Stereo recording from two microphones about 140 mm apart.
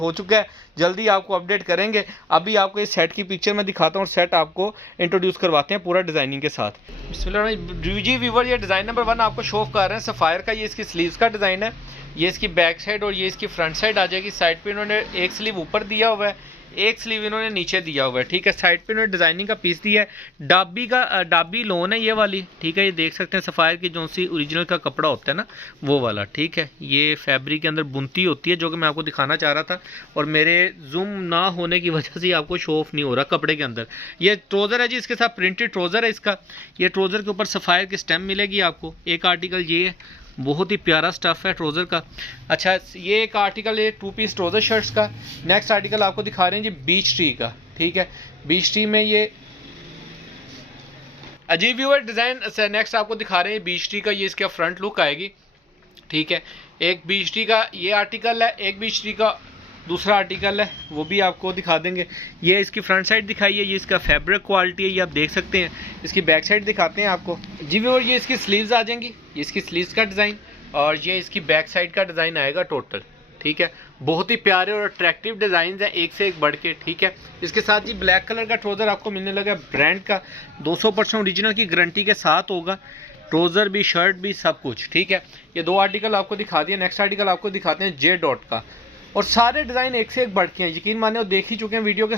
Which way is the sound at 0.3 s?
20° right (ahead or behind).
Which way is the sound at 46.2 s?
20° right (ahead or behind).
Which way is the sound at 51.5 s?
5° right (ahead or behind).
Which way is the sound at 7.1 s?
5° right (ahead or behind).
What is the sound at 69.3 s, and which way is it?
Speech, 10° right (ahead or behind).